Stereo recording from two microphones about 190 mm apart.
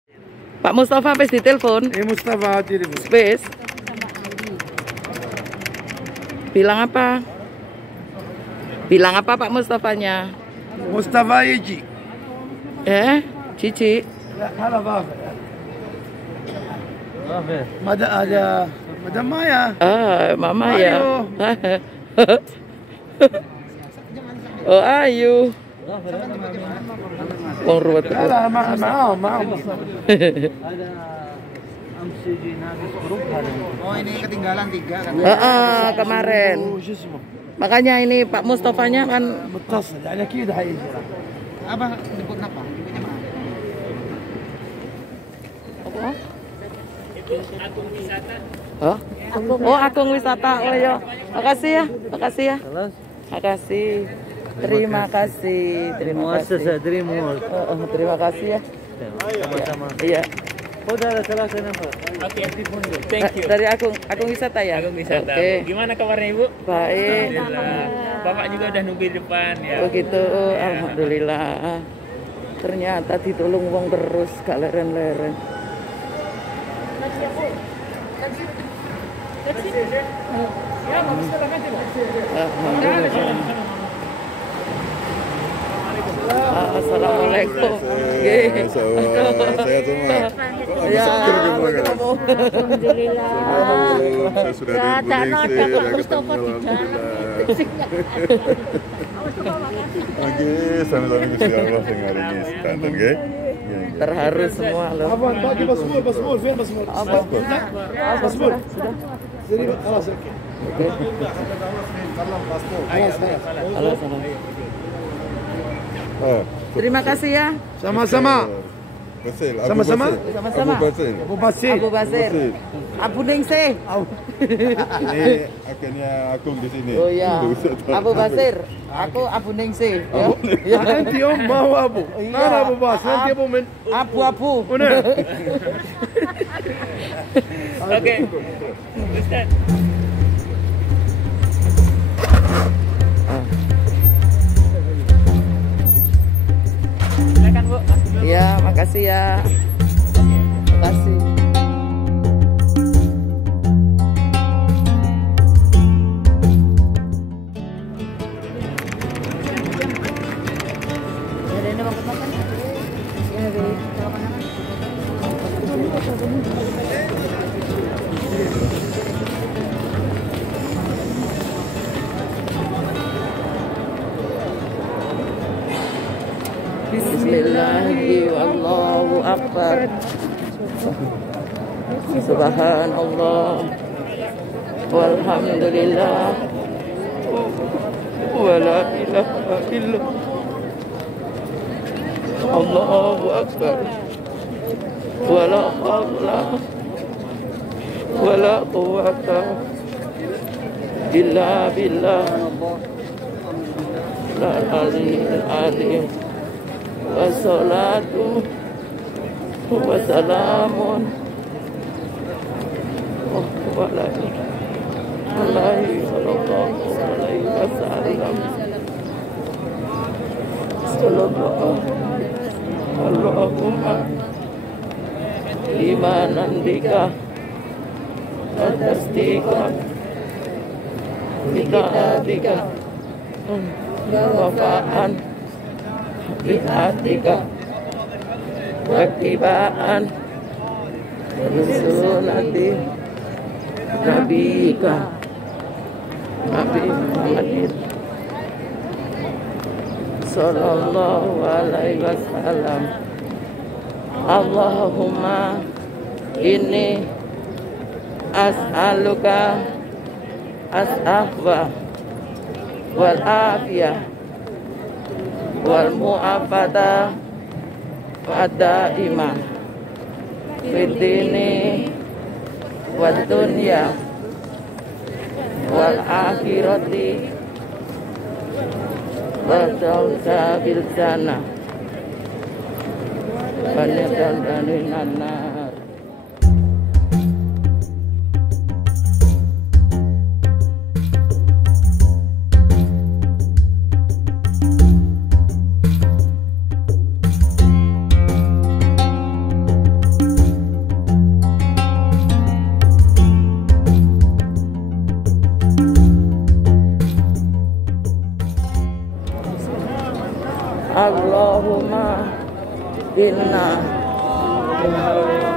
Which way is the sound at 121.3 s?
10° left (ahead or behind).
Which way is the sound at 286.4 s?
Centre (ahead or behind).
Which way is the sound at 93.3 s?
20° left (ahead or behind).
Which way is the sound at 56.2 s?
10° left (ahead or behind).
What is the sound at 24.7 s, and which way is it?
Speech, 5° right (ahead or behind).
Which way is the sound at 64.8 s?
45° right (ahead or behind).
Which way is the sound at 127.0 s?
20° right (ahead or behind).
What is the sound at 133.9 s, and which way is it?
A woman's voice, 15° right (ahead or behind).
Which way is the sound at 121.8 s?
15° right (ahead or behind).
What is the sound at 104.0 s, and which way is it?
Speech, 5° right (ahead or behind).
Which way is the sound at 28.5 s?
15° right (ahead or behind).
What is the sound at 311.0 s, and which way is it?
Music, 15° left (ahead or behind).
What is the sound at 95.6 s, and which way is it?
Speech, 55° right (ahead or behind).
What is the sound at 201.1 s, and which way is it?
Speech, 10° right (ahead or behind).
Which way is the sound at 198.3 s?
5° right (ahead or behind).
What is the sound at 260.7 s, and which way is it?
Speech, 10° left (ahead or behind).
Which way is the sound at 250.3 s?
10° left (ahead or behind).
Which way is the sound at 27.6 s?
Centre (ahead or behind).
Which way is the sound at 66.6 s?
10° left (ahead or behind).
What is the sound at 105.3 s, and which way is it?
Speech, 40° left (ahead or behind).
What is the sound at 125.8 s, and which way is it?
Speech, 40° left (ahead or behind).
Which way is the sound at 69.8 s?
10° left (ahead or behind).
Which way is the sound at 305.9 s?
Centre (ahead or behind).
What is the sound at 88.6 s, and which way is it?
Speech, 40° left (ahead or behind).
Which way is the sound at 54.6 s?
20° right (ahead or behind).